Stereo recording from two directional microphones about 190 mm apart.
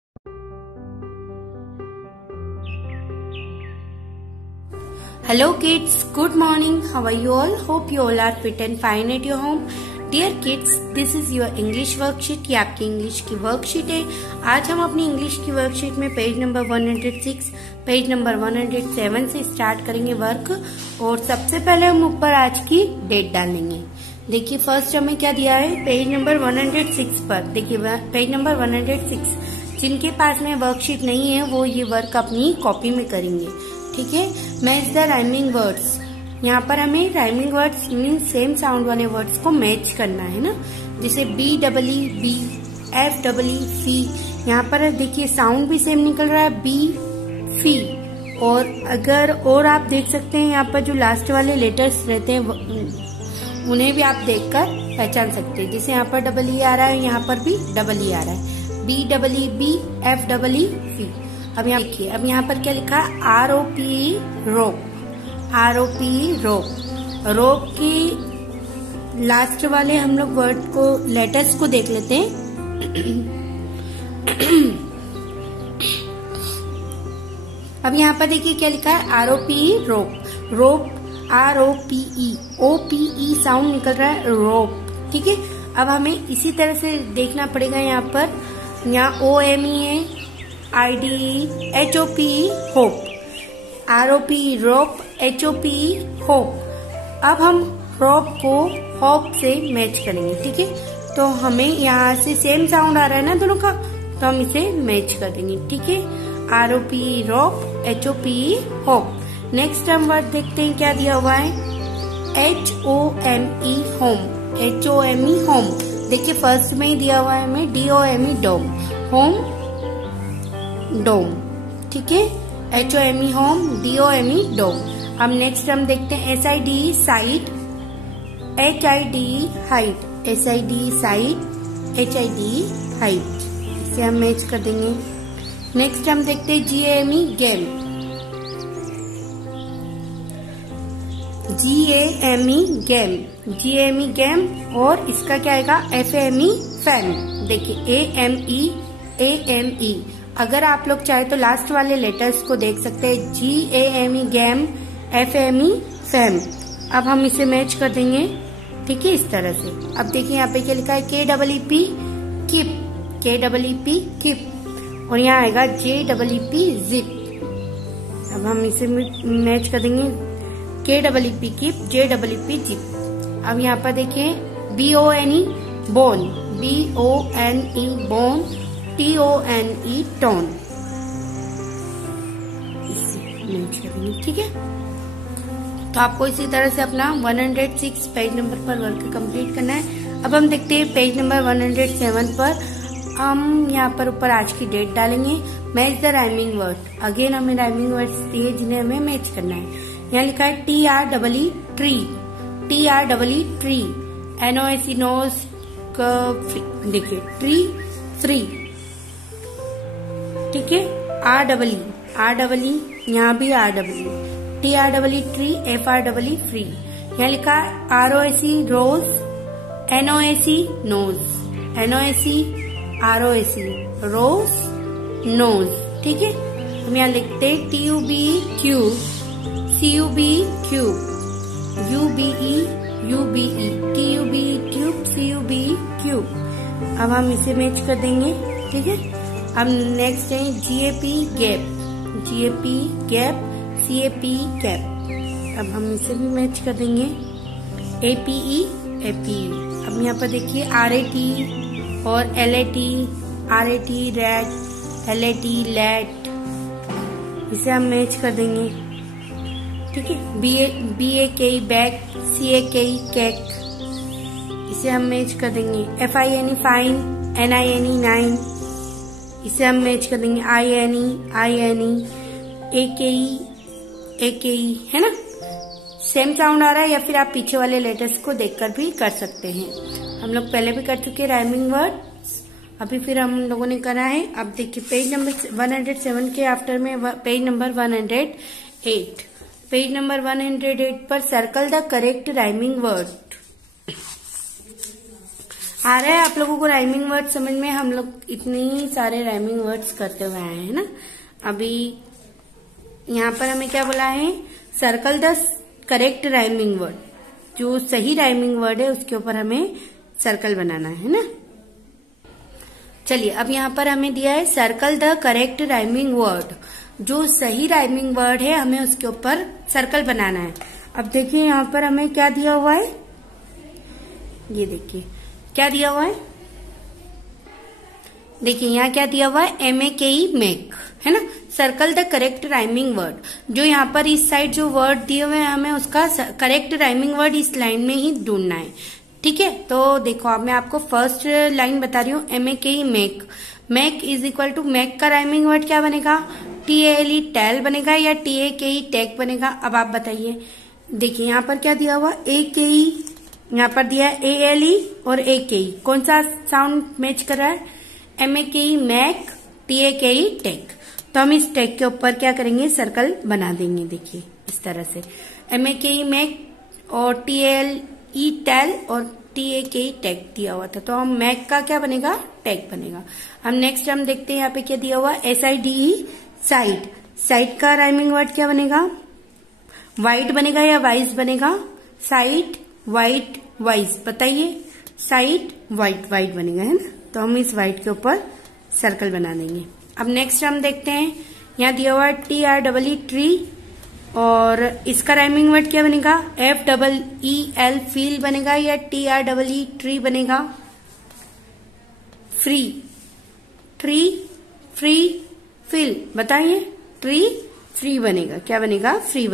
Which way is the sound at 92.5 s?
Centre (ahead or behind).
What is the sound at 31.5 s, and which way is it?
Speech, centre (ahead or behind).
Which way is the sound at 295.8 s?
10° right (ahead or behind).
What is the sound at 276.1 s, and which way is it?
A woman's voice, 10° right (ahead or behind).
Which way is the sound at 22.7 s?
10° right (ahead or behind).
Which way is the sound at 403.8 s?
10° right (ahead or behind).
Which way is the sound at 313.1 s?
Centre (ahead or behind).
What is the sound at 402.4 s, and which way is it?
A woman's voice, 10° right (ahead or behind).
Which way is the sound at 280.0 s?
Centre (ahead or behind).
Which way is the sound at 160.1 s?
15° right (ahead or behind).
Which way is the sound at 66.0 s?
20° left (ahead or behind).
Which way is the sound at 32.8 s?
15° right (ahead or behind).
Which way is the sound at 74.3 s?
30° right (ahead or behind).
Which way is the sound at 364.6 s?
10° right (ahead or behind).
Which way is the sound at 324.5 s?
10° right (ahead or behind).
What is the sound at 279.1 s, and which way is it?
A woman's voice, centre (ahead or behind).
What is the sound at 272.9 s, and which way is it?
Music, 10° right (ahead or behind).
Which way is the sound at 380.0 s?
10° right (ahead or behind).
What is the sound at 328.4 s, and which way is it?
A woman's voice, 10° right (ahead or behind).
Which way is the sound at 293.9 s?
10° right (ahead or behind).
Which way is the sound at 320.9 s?
15° right (ahead or behind).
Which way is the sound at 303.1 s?
Centre (ahead or behind).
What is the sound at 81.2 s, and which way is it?
A woman's voice, 20° right (ahead or behind).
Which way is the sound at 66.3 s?
Centre (ahead or behind).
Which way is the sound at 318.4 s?
10° right (ahead or behind).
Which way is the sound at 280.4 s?
5° right (ahead or behind).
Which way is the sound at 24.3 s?
20° right (ahead or behind).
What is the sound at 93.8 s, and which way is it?
A woman's voice, 15° right (ahead or behind).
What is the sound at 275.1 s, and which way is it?
Music, centre (ahead or behind).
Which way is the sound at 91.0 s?
10° right (ahead or behind).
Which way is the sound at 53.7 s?
20° right (ahead or behind).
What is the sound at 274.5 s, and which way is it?
A woman's voice, 10° right (ahead or behind).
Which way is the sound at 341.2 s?
5° right (ahead or behind).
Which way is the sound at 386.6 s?
15° right (ahead or behind).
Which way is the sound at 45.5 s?
15° right (ahead or behind).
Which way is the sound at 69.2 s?
20° right (ahead or behind).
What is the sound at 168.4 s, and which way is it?
A woman's voice, 10° right (ahead or behind).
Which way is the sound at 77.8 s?
15° right (ahead or behind).